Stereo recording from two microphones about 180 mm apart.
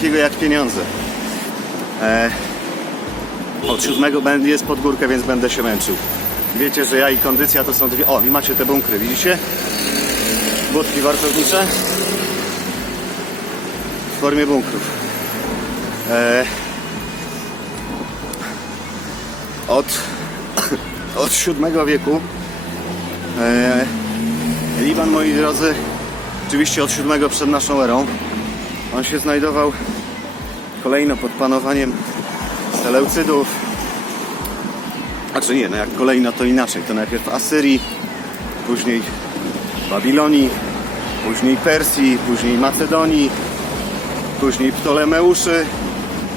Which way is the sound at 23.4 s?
5° right (ahead or behind).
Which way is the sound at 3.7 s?
Centre (ahead or behind).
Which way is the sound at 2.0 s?
5° right (ahead or behind).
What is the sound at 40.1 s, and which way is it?
A man's voice, 10° right (ahead or behind).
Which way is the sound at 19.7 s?
Centre (ahead or behind).